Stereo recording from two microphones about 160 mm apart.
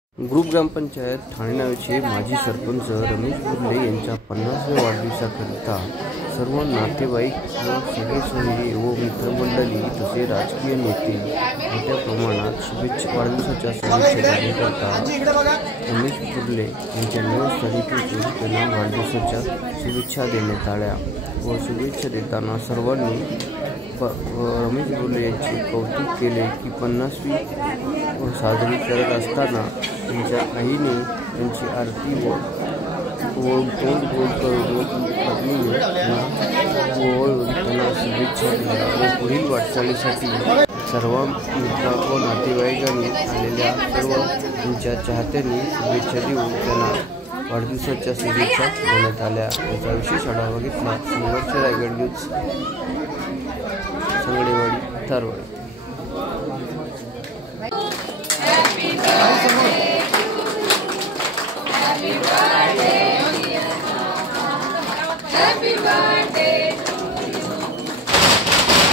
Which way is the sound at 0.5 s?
15° left (ahead or behind).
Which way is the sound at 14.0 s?
90° right.